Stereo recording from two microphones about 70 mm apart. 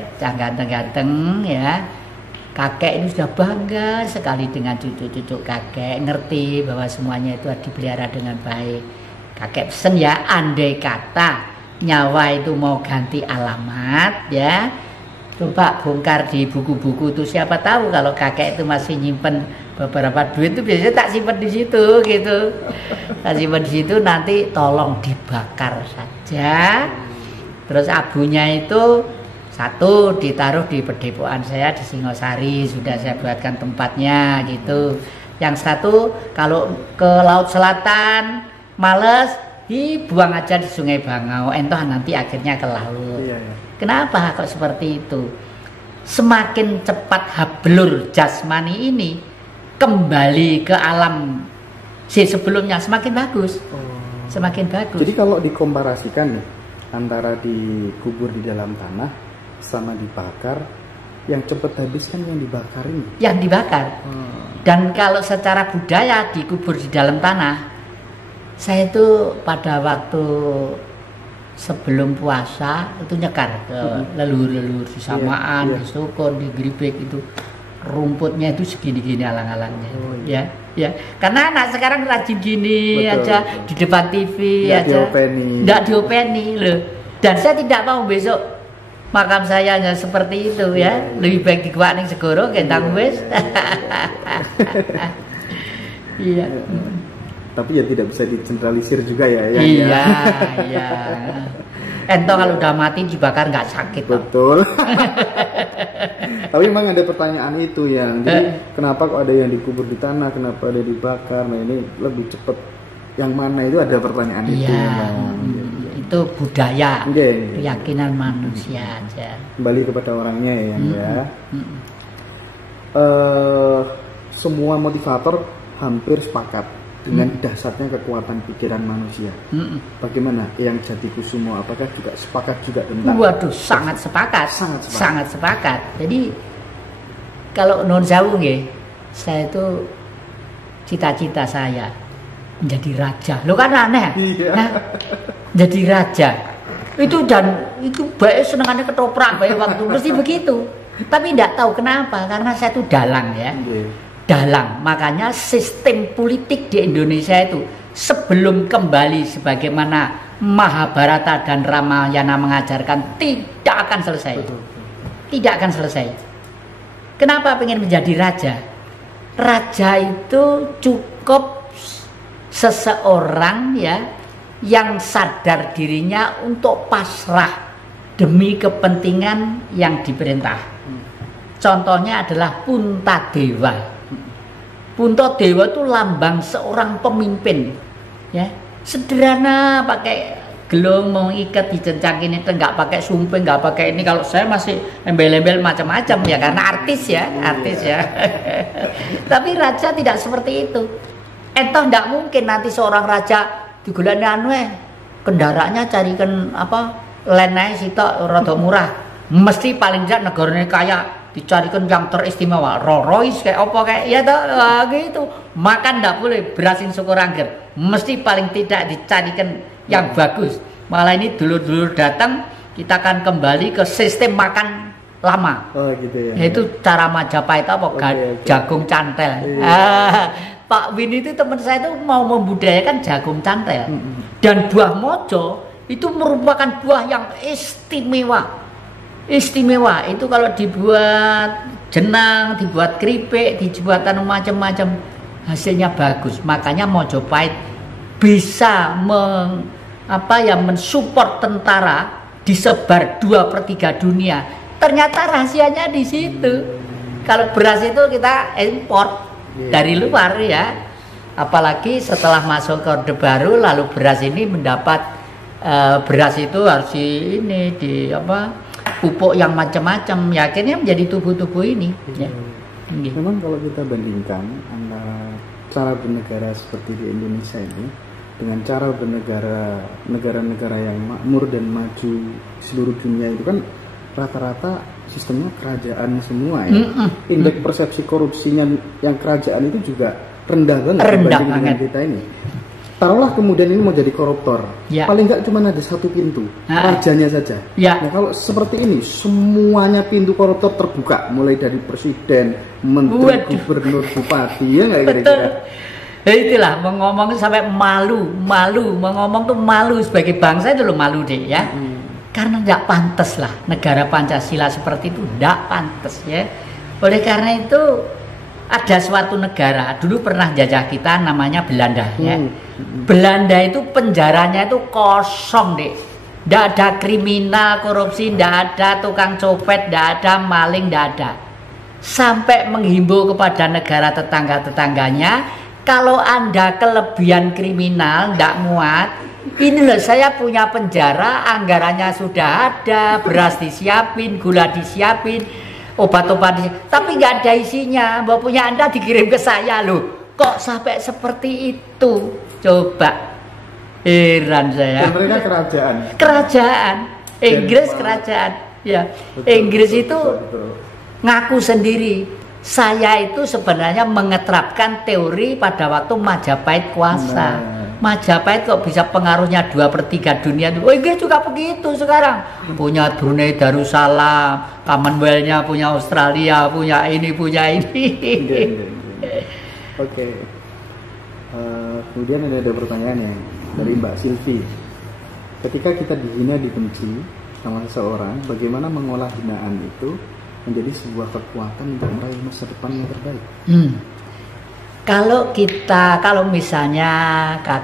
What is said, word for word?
Cak ganteng-ganteng ya. Kakek ini sudah bangga sekali dengan cucu-cucu kakek, ngerti bahwa semuanya itu dipelihara dengan baik. Kakek pesen ya, andai kata nyawa itu mau ganti alamat ya, coba bongkar di buku-buku itu, siapa tahu kalau kakek itu masih nyimpen beberapa duit itu biasanya tak simpen di situ gitu. Tak simpen di situ, nanti tolong dibakar saja. Terus abunya itu satu ditaruh di pedepokan saya di Singosari, sudah saya buatkan tempatnya gitu. Yang satu kalau ke Laut Selatan males, dibuang aja di Sungai Bangau, entah nanti akhirnya ke laut. Iya, iya. Kenapa kok seperti itu? Semakin cepat hablur jasmani ini kembali ke alam si sebelumnya, semakin bagus. Oh. Semakin bagus. Jadi kalau dikomparasikan nih antara dikubur di dalam tanah sama dibakar, yang cepat habis kan yang dibakar ini. Yang dibakar. Hmm. Dan kalau secara budaya dikubur di dalam tanah, saya itu pada waktu sebelum puasa itu nyekar ke hmm. leluhur-leluhur di Samaan, yeah, yeah. di Sukun, di Gribek itu rumputnya itu segini-gini alang-alangnya. Oh, iya. Ya, ya. Karena anak sekarang rajin gini betul, aja betul. Di depan T V nggak aja. Diopeni. Nggak diopeni loh. Dan saya tidak mau besok makam saya hanya seperti itu ya, ya. Lebih baik dikuak ning segoro kentang wis. Iya. Tapi ya tidak bisa dicentralisir juga ya. ya iya, ya. Iya. Entah kalau udah mati dibakar nggak sakit. Betul. Tapi memang ada pertanyaan itu yang, jadi eh? kenapa kok ada yang dikubur di tanah, kenapa ada dibakar? Nah ini lebih cepat yang mana itu ada pertanyaan iya. itu. Hmm. Itu budaya, okay. keyakinan manusia hmm. aja. Kembali kepada orangnya ya, hmm. ya. Hmm. Uh, semua motivator hampir sepakat dengan hmm. dahsyatnya kekuatan pikiran manusia. Hmm. Bagaimana yang Jatikusumo? Apakah juga sepakat juga tentang? Waduh, sangat sepakat, sangat sepakat. Sangat sepakat. Jadi kalau non jauh nggih, saya itu cita-cita saya menjadi raja. Lo kan aneh. Iya. Nah, jadi raja itu, dan itu baik senengannya ketoprak baik waktu mesti begitu, tapi tidak tahu kenapa, karena saya itu dalang ya, yeah. dalang. Makanya sistem politik di Indonesia itu sebelum kembali sebagaimana Mahabharata dan Ramayana mengajarkan tidak akan selesai. Betul. Tidak akan selesai. Kenapa pengen menjadi raja? Raja itu cukup seseorang ya yang sadar dirinya untuk pasrah demi kepentingan yang diperintah. Contohnya adalah Puntadewa. Puntadewa itu lambang seorang pemimpin, ya sederhana, pakai gelung mau ikat dicencangin itu, nggak pakai sumping, nggak pakai ini. Kalau saya masih embel-embel macam-macam ya, karena artis ya, artis ya. Tapi raja tidak seperti itu. Entah ndak mungkin nanti seorang raja digolani anu eh kendaraannya carikan apa lenai sita rada murah. Mesti paling tidak negaranya kaya dicarikan yang teristimewa. Rolls Royce kayak apa kayak ya toh gitu. Makan ndak boleh berasin syukur angger. Mesti paling tidak dicarikan yang bagus. Malah ini dulur-dulur datang kita akan kembali ke sistem makan lama. Oh gitu ya. Itu cara Majapahit apa? Okay, okay. Jagung cantel. Iya. Ah, Pak Win itu teman saya itu mau membudidayakan jagung cantel. Mm -hmm. Dan buah mojo itu merupakan buah yang istimewa. Istimewa itu kalau dibuat jenang, dibuat keripik, dibuat macam-macam hasilnya bagus. Makanya Mojopahit bisa meng, apa ya mensupport tentara disebar dua per tiga dunia. Ternyata rahasianya di situ. Kalau beras itu kita import yeah. dari luar ya. Apalagi setelah masuk ke Orde Baru, lalu beras ini mendapat uh, beras itu harus di, ini di apa pupuk yang macam-macam. Ya akhirnya menjadi tubuh-tubuh ini. Yeah. Ya. Memang kalau kita bandingkan antara cara bernegara seperti di Indonesia ini dengan cara bernegara negara-negara yang makmur dan maju seluruh dunia itu kan rata-rata sistemnya kerajaan semua ya. Mm -mm. Indeks persepsi korupsinya yang kerajaan itu juga rendah banget rendah banget kita ini. Taruhlah kemudian ini mau jadi koruptor, ya. Paling nggak cuma ada satu pintu, nah. rajanya saja. Ya. Nah kalau seperti ini semuanya pintu koruptor terbuka, mulai dari presiden, menteri, Waduh. gubernur, bupati, ya nggak kira-kira. Itulah mengomong sampai malu, malu, mengomong tuh malu sebagai bangsa itu lo malu deh ya. Hmm. Karena tidak pantas lah negara Pancasila seperti itu, tidak pantas ya. Oleh karena itu ada suatu negara dulu pernah jajah kita namanya Belanda ya. Hmm. Belanda itu penjaranya itu kosong deh, tidak ada kriminal korupsi, tidak ada tukang copet, tidak ada maling, tidak ada. Sampai menghimbau kepada negara tetangga-tetangganya, kalau Anda kelebihan kriminal tidak muat, ini loh saya punya penjara, anggarannya sudah ada, beras disiapin, gula disiapin, obat-obat disiapin, tapi nggak ada isinya. Bahwa punya Anda dikirim ke saya loh. Kok sampai seperti itu? Coba, heran saya. Dan mereka kerajaan. Kerajaan, Inggris kerajaan, ya. Betul, Inggris betul, itu betul, betul. ngaku sendiri. Saya itu sebenarnya mengeterapkan teori pada waktu Majapahit kuasa. Nah. Majapahit kok bisa pengaruhnya dua per tiga dunia itu. Oh Inggris juga begitu sekarang. Punya Brunei Darussalam, Commonwealth-nya punya Australia, punya ini, punya ini. Oke. Okay. Uh, kemudian ada, ada pertanyaan yang dari Mbak Silvi. Ketika kita dihina, dibenci sama seseorang, bagaimana mengolah hinaan itu menjadi sebuah kekuatan untuk meraih masa depan yang terbaik? Hmm. Kalau kita, kalau misalnya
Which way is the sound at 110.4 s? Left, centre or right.
Left.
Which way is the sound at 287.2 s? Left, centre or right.
Left.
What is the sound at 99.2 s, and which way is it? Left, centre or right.
A man's voice, left.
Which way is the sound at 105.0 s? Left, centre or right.
Centre.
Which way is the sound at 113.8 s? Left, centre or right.
Left.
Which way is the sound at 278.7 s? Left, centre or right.
Left.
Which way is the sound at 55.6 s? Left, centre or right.
Left.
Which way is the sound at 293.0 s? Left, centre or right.
Left.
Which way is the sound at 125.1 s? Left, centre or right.
Left.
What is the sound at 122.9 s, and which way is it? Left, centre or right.
Mantra, left.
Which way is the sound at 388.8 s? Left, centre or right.
Left.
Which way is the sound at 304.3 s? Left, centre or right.
Left.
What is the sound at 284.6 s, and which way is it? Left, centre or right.
A man's voice, left.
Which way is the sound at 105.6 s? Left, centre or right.
Centre.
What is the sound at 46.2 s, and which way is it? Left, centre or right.
Speech, centre.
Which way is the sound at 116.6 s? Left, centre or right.
Centre.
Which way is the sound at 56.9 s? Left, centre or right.
Left.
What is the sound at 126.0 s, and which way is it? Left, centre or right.
Mantra, left.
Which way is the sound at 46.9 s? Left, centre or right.
Centre.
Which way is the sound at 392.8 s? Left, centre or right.
Left.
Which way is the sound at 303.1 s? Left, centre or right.
Centre.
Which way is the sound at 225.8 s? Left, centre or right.
Left.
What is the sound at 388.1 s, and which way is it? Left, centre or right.
Speech, left.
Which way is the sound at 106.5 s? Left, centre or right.
Left.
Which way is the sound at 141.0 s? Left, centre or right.
Centre.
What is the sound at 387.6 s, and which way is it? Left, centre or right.
Speech, left.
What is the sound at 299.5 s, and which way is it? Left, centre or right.
Speech, left.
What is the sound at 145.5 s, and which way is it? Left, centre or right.
A man's voice, centre.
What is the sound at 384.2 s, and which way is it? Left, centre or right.
Speech, left.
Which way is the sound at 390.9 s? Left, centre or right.
Left.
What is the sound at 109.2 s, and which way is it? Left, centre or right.
A man's voice, left.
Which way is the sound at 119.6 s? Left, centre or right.
Left.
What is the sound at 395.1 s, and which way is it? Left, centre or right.
Speech, centre.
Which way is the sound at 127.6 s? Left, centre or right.
Left.